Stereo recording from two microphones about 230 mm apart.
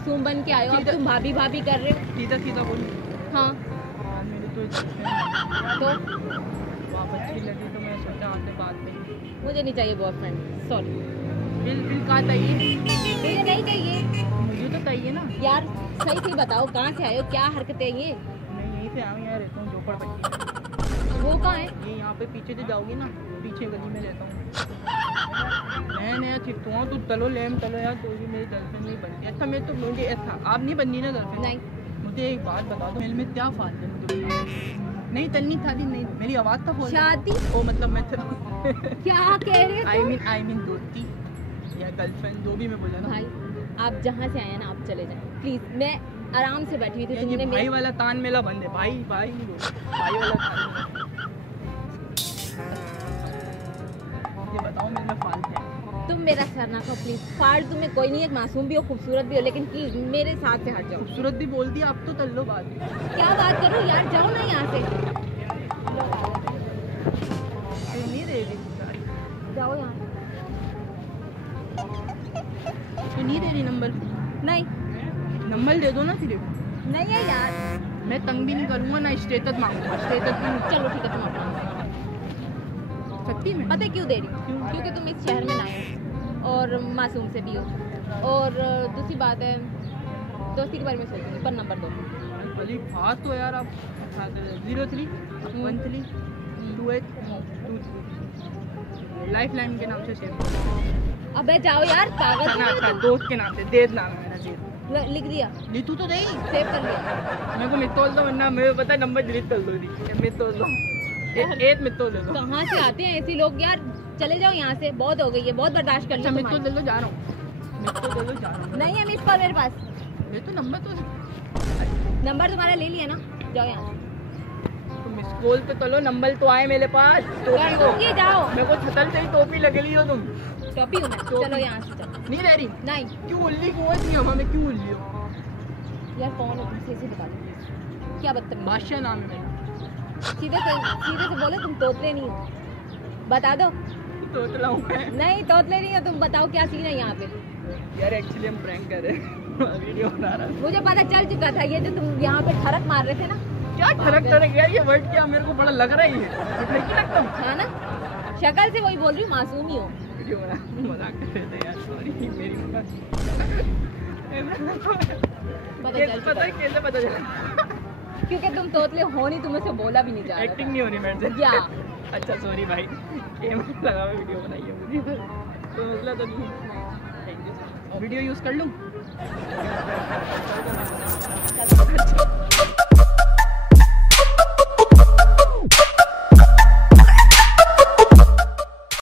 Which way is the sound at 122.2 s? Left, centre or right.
Right.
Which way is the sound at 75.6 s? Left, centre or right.
Right.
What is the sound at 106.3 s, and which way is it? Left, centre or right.
Speech, centre.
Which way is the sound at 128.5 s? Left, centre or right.
Right.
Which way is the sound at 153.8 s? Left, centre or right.
Right.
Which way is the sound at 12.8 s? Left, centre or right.
Centre.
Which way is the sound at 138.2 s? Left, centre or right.
Right.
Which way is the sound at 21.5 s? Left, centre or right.
Right.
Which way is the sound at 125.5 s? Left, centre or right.
Right.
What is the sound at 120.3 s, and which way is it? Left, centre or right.
Speech, right.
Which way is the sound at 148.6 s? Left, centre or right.
Right.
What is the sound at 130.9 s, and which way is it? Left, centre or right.
Speech, centre.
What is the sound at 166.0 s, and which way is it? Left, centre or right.
Speech, right.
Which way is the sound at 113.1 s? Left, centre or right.
Right.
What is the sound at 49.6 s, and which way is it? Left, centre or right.
Goose, centre.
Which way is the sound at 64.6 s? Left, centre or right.
Centre.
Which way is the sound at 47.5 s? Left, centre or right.
Right.